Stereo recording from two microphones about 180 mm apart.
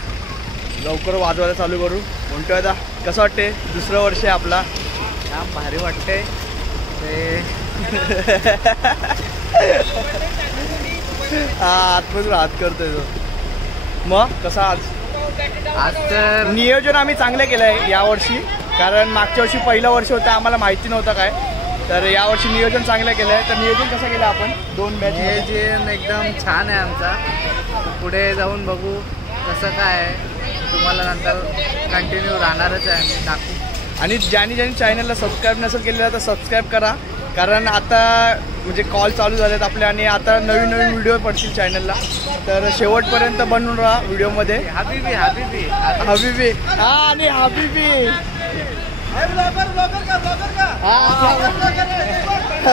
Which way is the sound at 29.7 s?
15° right (ahead or behind).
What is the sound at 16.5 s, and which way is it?
Speech, 10° left (ahead or behind).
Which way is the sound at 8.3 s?
10° left (ahead or behind).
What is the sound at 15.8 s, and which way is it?
Speech, 20° right (ahead or behind).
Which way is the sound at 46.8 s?
30° left (ahead or behind).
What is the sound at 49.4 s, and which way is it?
Speech, 10° right (ahead or behind).